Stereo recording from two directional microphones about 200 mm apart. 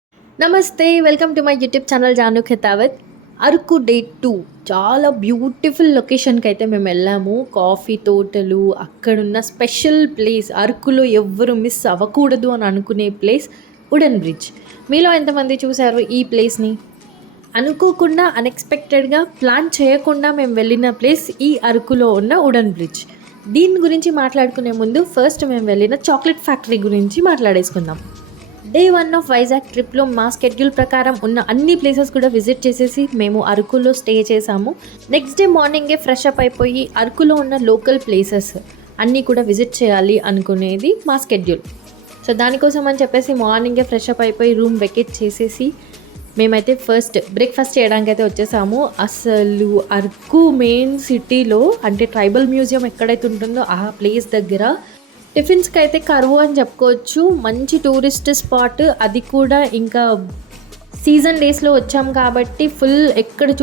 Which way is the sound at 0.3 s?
45° right (ahead or behind).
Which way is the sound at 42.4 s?
40° right (ahead or behind).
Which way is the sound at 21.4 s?
50° right (ahead or behind).